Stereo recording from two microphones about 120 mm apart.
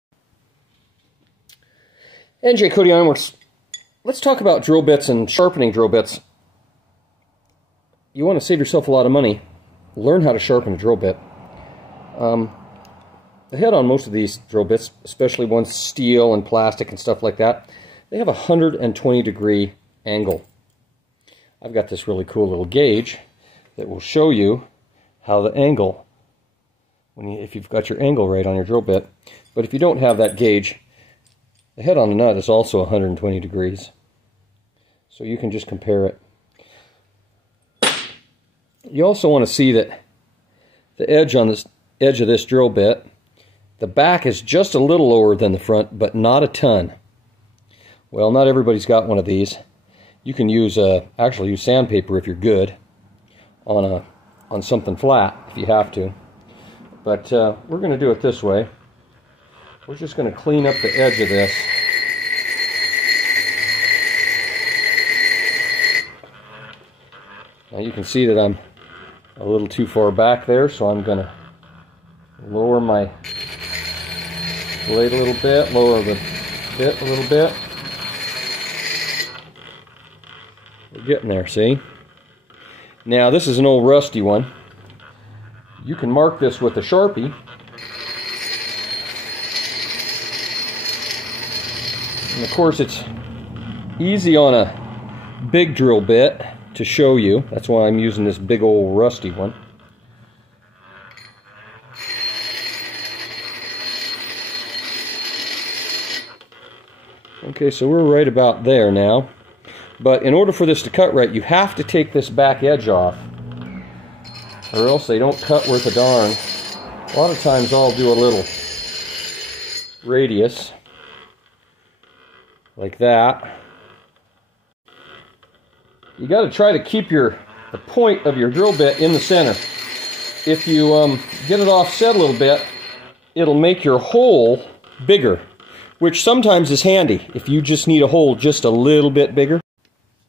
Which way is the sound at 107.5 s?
60° left (ahead or behind).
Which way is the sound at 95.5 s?
60° left (ahead or behind).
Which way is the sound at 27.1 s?
60° left (ahead or behind).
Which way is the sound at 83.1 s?
65° left (ahead or behind).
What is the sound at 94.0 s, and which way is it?
Rub, 45° left (ahead or behind).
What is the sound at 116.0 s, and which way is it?
Speech, 70° left (ahead or behind).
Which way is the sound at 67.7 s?
50° left (ahead or behind).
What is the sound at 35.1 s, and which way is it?
Speech, 50° left (ahead or behind).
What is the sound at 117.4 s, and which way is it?
Speech, 65° left (ahead or behind).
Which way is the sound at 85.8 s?
45° left (ahead or behind).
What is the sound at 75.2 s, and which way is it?
Speech, centre (ahead or behind).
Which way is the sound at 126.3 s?
40° left (ahead or behind).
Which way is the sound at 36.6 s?
45° left (ahead or behind).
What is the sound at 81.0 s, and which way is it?
Speech, 60° left (ahead or behind).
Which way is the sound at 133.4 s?
45° left (ahead or behind).